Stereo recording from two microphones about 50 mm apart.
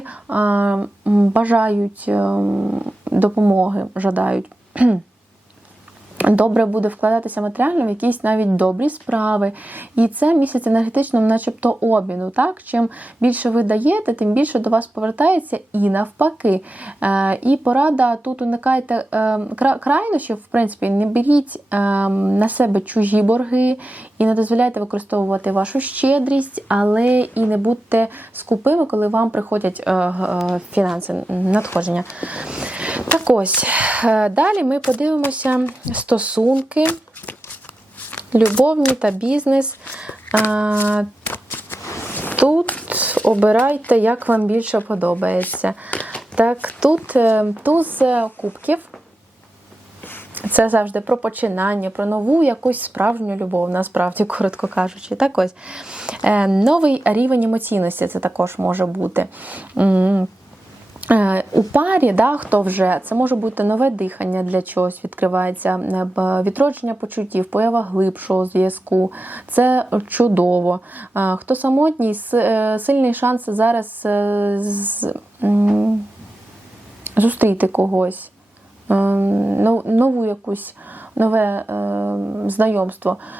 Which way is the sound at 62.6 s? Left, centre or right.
Right.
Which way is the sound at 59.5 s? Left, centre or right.
Right.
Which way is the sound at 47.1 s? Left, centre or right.
Right.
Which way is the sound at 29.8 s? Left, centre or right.
Centre.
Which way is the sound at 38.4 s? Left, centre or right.
Right.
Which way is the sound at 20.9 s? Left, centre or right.
Right.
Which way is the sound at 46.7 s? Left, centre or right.
Centre.